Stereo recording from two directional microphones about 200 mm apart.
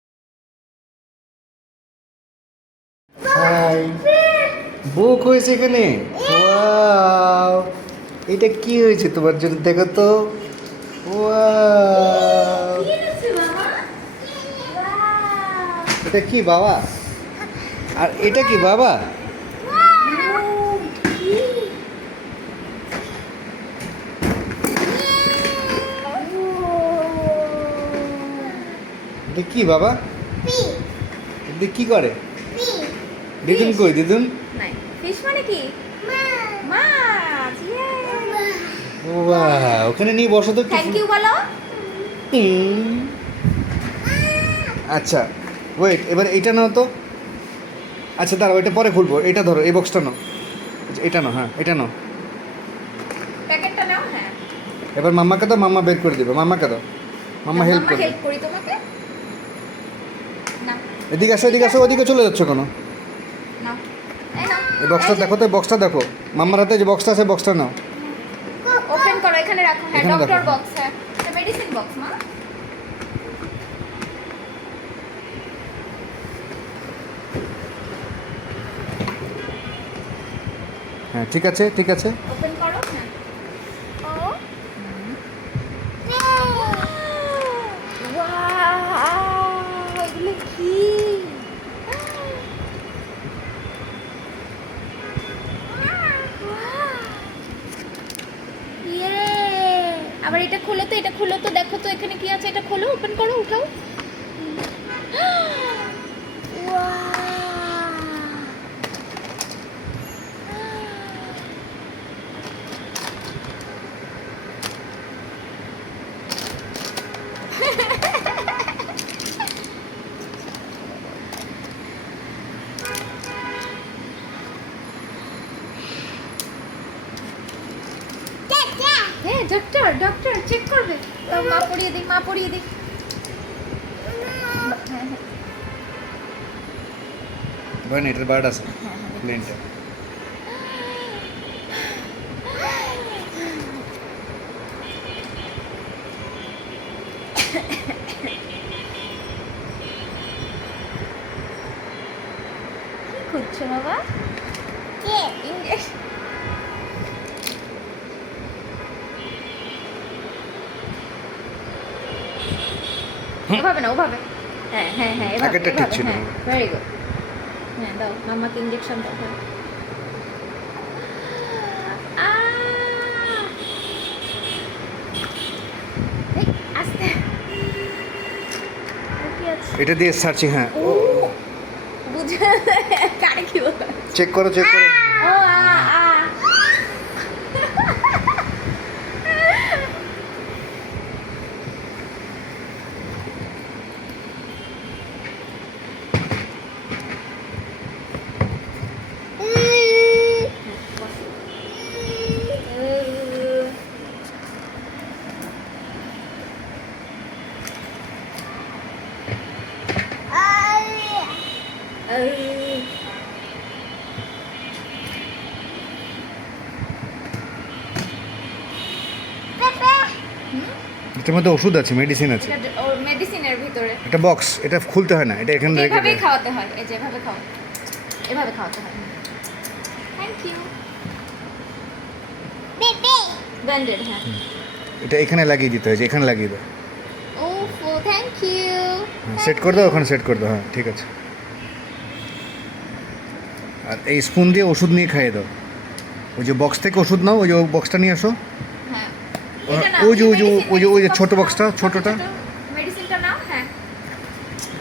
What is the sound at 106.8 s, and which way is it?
Music, 15° right (ahead or behind).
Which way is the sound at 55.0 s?
25° right (ahead or behind).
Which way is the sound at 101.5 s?
20° right (ahead or behind).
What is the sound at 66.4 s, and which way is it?
A man's voice, 30° right (ahead or behind).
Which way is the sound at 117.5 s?
15° right (ahead or behind).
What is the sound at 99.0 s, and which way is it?
Baby cry, 15° right (ahead or behind).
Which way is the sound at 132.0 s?
15° right (ahead or behind).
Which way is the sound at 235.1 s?
15° right (ahead or behind).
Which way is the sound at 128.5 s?
10° right (ahead or behind).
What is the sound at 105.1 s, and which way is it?
Music, 25° right (ahead or behind).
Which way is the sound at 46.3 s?
25° right (ahead or behind).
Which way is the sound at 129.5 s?
20° right (ahead or behind).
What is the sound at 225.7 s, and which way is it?
Speech, centre (ahead or behind).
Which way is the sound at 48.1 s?
25° right (ahead or behind).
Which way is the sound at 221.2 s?
10° right (ahead or behind).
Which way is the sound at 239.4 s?
5° right (ahead or behind).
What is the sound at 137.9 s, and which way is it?
A man's voice, 45° right (ahead or behind).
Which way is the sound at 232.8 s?
25° right (ahead or behind).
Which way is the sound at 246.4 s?
10° right (ahead or behind).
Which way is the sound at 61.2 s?
15° right (ahead or behind).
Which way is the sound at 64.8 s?
15° right (ahead or behind).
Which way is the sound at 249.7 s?
15° right (ahead or behind).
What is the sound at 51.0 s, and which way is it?
A man's voice, 30° right (ahead or behind).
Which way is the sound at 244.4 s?
15° right (ahead or behind).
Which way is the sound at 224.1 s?
15° right (ahead or behind).